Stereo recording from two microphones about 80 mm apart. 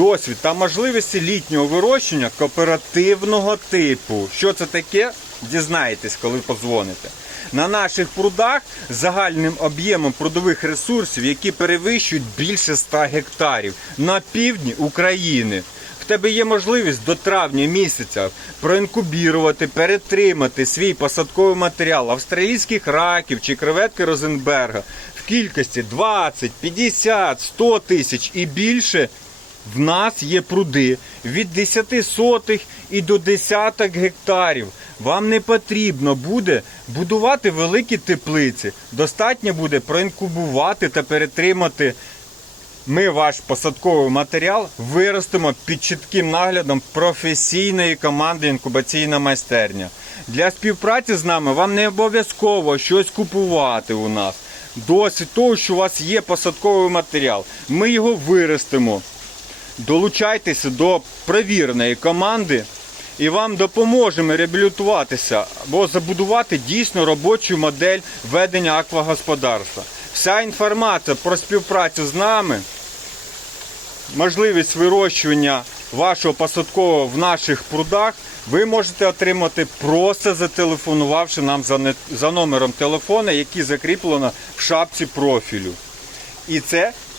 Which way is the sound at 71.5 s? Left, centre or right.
Centre.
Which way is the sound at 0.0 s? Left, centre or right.
Right.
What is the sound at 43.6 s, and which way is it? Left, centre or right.
Speech, right.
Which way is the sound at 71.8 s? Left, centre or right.
Centre.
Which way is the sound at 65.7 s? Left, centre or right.
Centre.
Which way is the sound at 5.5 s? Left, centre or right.
Right.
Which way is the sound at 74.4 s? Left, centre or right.
Centre.